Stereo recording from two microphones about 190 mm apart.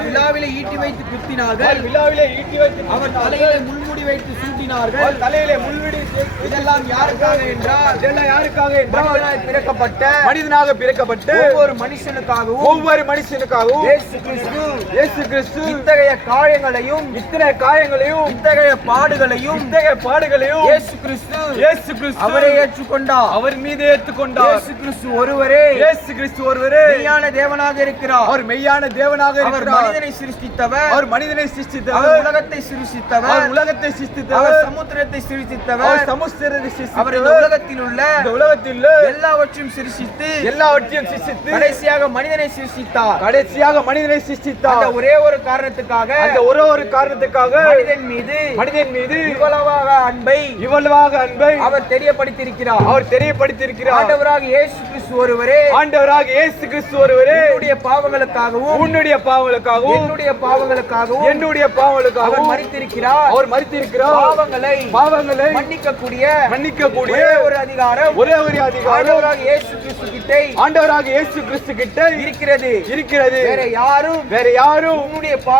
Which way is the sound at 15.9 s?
15° right (ahead or behind).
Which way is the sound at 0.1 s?
55° left (ahead or behind).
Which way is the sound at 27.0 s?
10° right (ahead or behind).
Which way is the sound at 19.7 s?
5° right (ahead or behind).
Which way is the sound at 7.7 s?
65° right (ahead or behind).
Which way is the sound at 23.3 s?
Centre (ahead or behind).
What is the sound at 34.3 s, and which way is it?
A man's voice, centre (ahead or behind).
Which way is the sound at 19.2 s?
20° right (ahead or behind).